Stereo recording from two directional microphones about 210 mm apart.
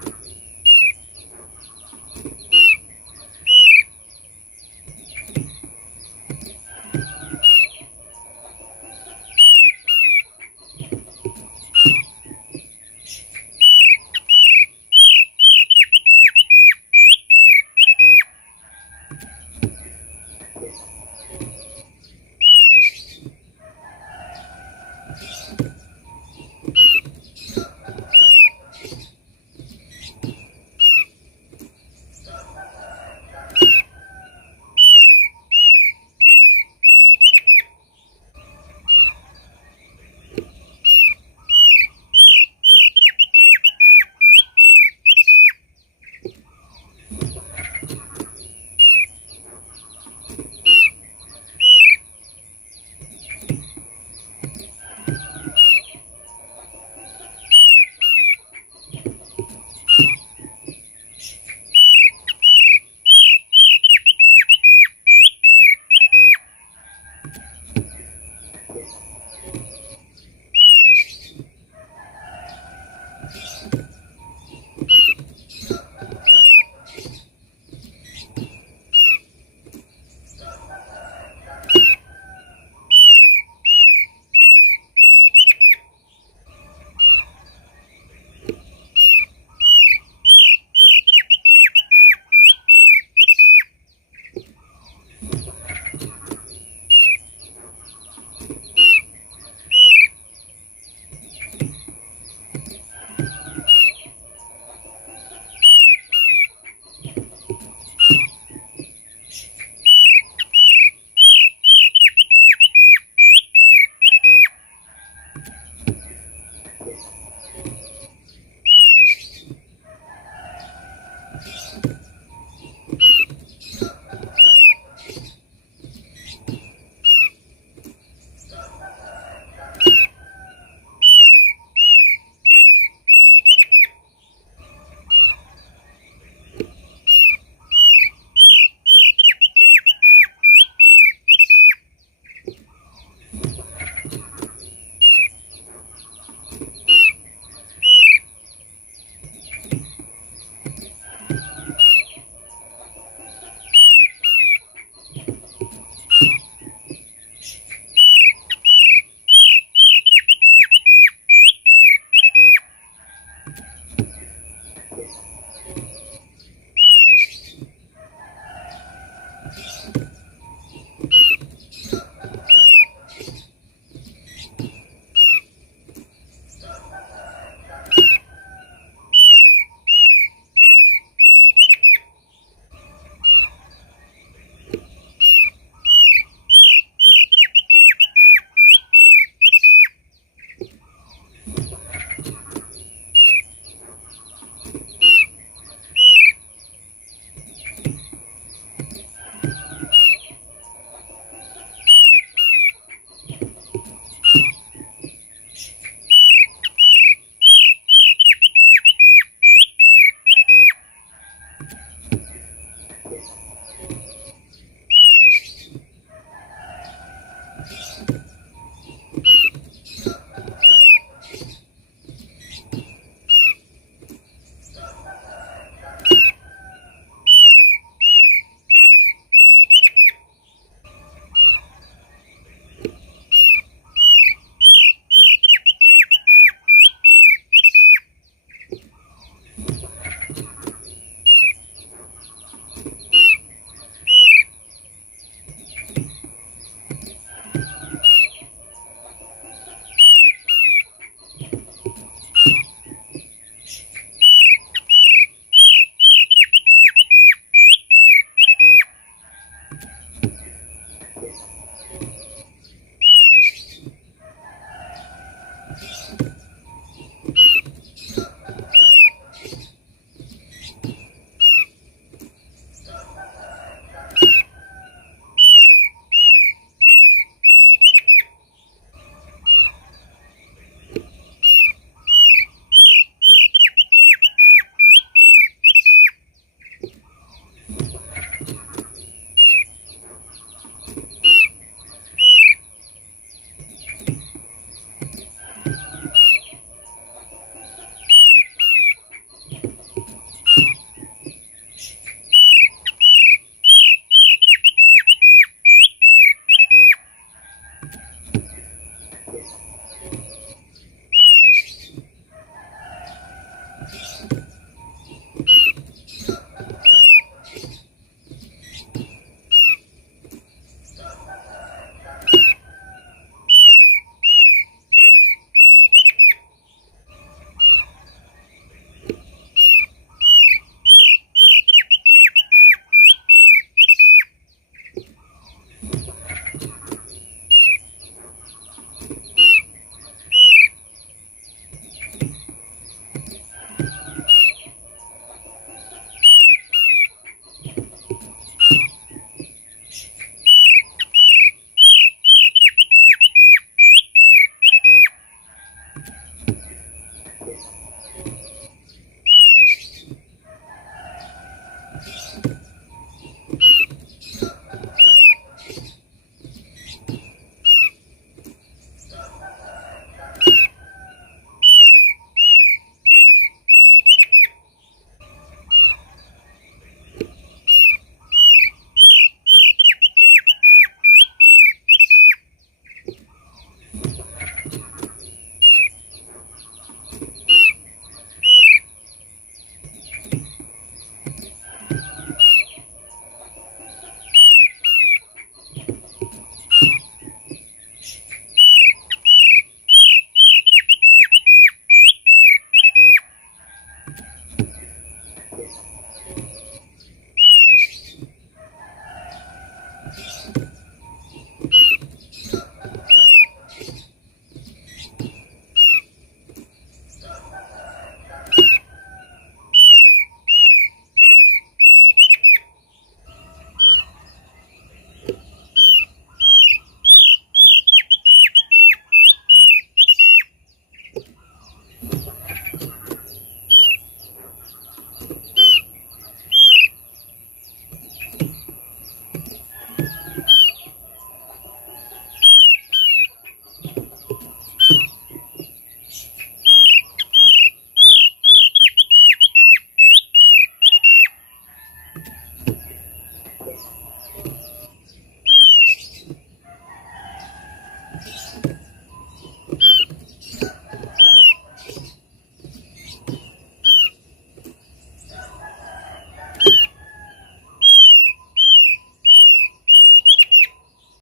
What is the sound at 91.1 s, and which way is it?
Whistle, 15° right (ahead or behind).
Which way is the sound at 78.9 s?
10° left (ahead or behind).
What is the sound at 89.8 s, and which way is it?
Bird, 20° right (ahead or behind).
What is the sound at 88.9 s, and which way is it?
Squawk, 15° right (ahead or behind).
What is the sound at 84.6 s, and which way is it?
Whistle, 20° right (ahead or behind).